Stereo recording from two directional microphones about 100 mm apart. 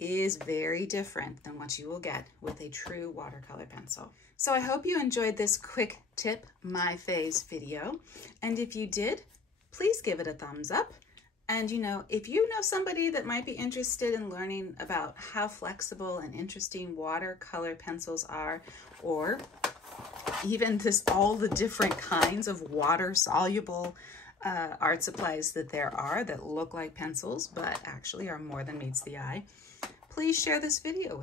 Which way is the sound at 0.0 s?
25° left (ahead or behind).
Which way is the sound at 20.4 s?
25° left (ahead or behind).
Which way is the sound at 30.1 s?
30° left (ahead or behind).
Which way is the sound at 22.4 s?
30° left (ahead or behind).